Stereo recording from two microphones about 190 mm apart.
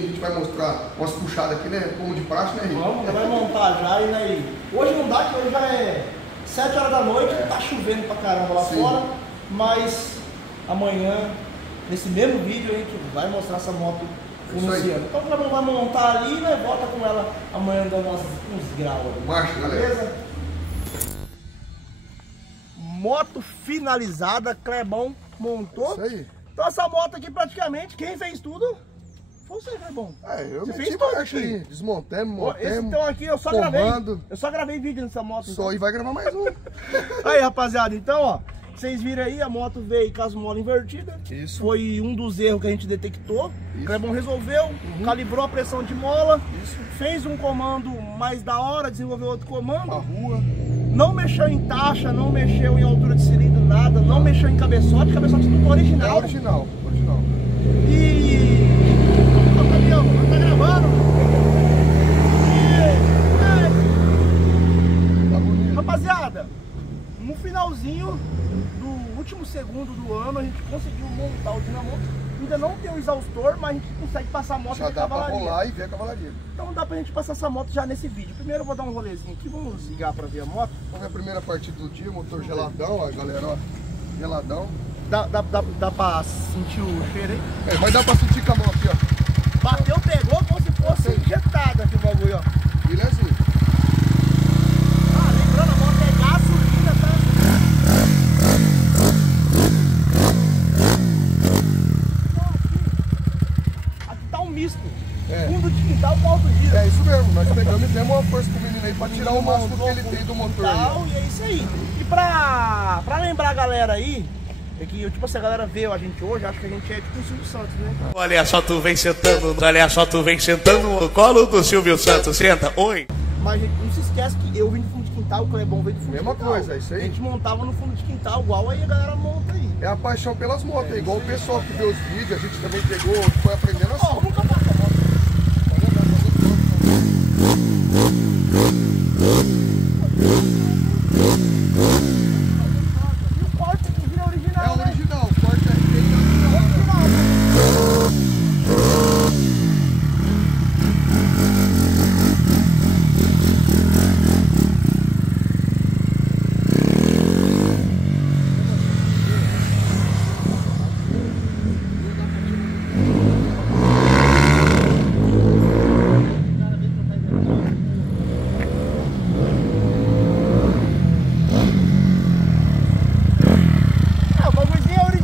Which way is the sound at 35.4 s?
20° right (ahead or behind).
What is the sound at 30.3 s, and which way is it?
Speech, 20° right (ahead or behind).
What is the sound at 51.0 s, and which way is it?
Speech, 10° right (ahead or behind).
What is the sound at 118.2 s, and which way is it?
A man's voice, centre (ahead or behind).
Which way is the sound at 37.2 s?
5° left (ahead or behind).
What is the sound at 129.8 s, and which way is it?
Speech, 10° left (ahead or behind).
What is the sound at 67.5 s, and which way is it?
Speech, 5° left (ahead or behind).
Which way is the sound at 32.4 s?
10° left (ahead or behind).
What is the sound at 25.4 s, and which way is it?
Speech, 15° left (ahead or behind).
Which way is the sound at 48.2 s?
10° right (ahead or behind).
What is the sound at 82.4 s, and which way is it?
Speech, 40° right (ahead or behind).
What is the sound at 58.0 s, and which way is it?
Vehicle, centre (ahead or behind).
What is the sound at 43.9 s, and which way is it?
Speech, 5° right (ahead or behind).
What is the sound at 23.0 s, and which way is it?
A man's voice, 10° right (ahead or behind).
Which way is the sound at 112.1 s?
10° right (ahead or behind).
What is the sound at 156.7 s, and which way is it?
Vehicle, 15° right (ahead or behind).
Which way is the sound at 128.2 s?
25° right (ahead or behind).